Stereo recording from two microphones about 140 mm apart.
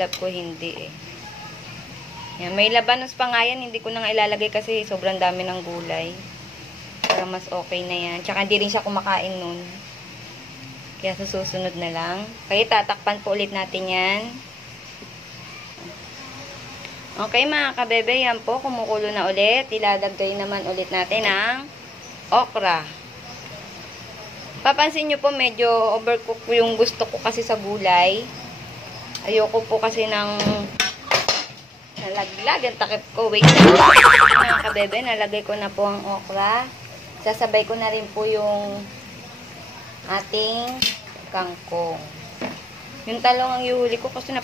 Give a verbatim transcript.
ko hindi eh. Yan, may labanos pa nga yan. Hindi ko na nga ilalagay kasi sobrang dami ng gulay. Para mas okay na yan. Tsaka hindi rin siya kumakain nun. Kaya sa susunod na lang. Kaya tatakpan po ulit natin yan. Okay mga kabebe, yan po. Kumukulo na ulit. Ilalagay naman ulit natin ang okra. Papansin nyo po medyo overcook yung gusto ko kasi sa gulay. Ayoko po kasi ng nalaglag ang takip ko. Wait lang. Mga kabebe, nalagay ko na po ang okra. Sasabay ko na rin po yung ating kangkong. Yung talong ang ihuli ko kasi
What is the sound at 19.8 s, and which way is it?
Speech, 20° right (ahead or behind).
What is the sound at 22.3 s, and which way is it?
Speech, 10° right (ahead or behind).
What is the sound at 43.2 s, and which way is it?
Speech, 20° right (ahead or behind).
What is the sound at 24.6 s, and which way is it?
Speech, 10° right (ahead or behind).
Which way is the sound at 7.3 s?
Centre (ahead or behind).